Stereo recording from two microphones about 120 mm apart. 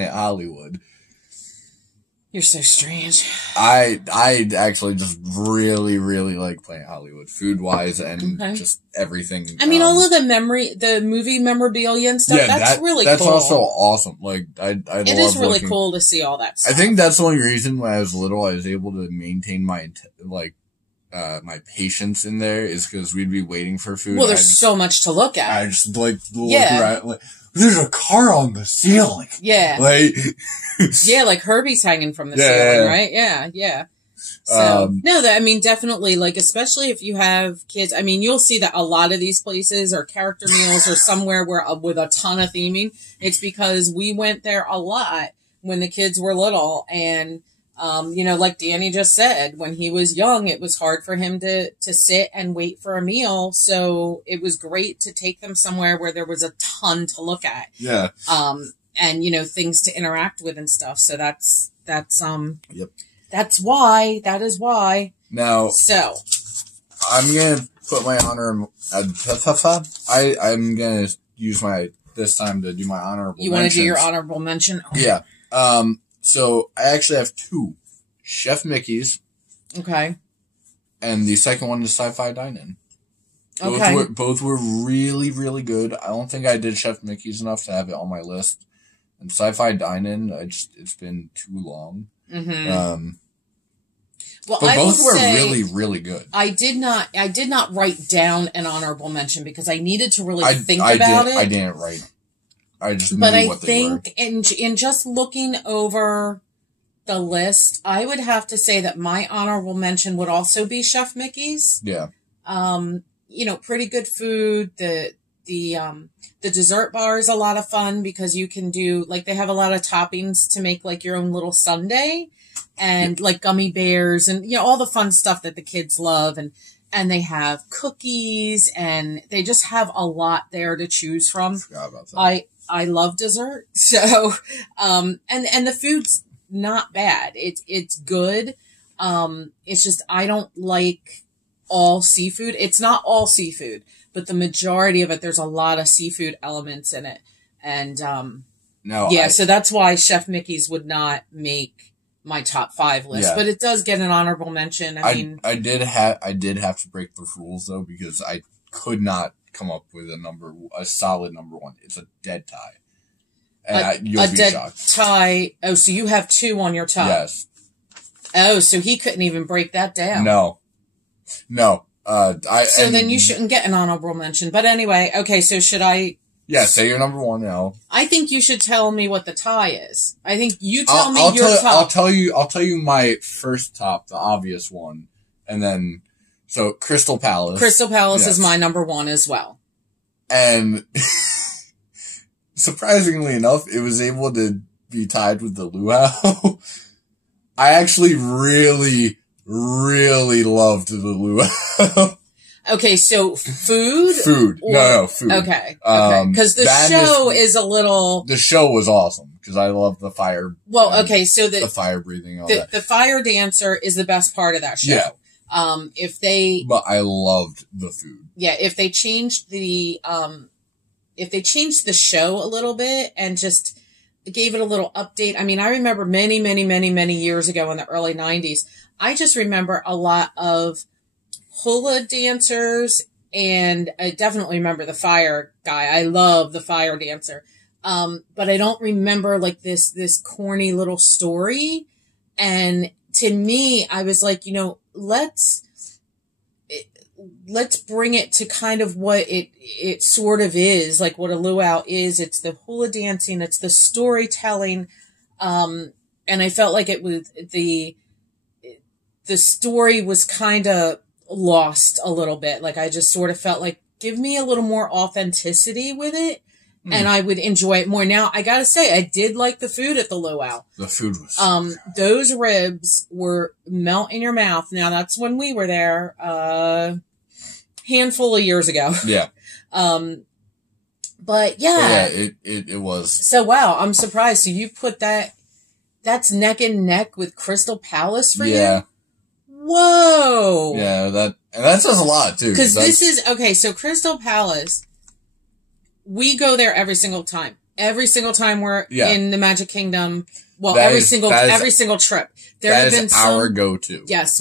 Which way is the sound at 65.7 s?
30° right (ahead or behind).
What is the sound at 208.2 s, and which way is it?
Speech, 25° left (ahead or behind).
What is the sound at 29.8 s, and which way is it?
Speech, 20° left (ahead or behind).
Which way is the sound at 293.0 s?
25° right (ahead or behind).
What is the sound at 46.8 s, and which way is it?
Speech, 30° right (ahead or behind).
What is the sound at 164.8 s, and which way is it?
Speech, 35° right (ahead or behind).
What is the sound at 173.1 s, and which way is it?
Speech, 25° right (ahead or behind).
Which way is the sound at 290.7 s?
30° left (ahead or behind).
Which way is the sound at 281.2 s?
30° right (ahead or behind).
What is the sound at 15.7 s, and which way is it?
A woman's voice, 35° right (ahead or behind).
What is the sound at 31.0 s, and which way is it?
Speech, 30° right (ahead or behind).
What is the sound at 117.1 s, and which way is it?
Speech, 30° right (ahead or behind).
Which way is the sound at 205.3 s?
25° right (ahead or behind).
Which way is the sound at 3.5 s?
20° left (ahead or behind).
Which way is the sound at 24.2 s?
30° right (ahead or behind).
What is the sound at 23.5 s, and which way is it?
Speech, 20° left (ahead or behind).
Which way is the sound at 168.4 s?
35° right (ahead or behind).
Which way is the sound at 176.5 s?
30° left (ahead or behind).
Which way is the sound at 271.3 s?
30° right (ahead or behind).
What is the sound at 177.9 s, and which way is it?
Speech, 35° right (ahead or behind).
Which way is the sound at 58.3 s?
30° right (ahead or behind).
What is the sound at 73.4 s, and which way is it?
Speech, 25° right (ahead or behind).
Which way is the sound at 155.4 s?
25° left (ahead or behind).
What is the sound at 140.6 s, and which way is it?
Speech, 30° right (ahead or behind).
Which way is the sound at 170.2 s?
20° left (ahead or behind).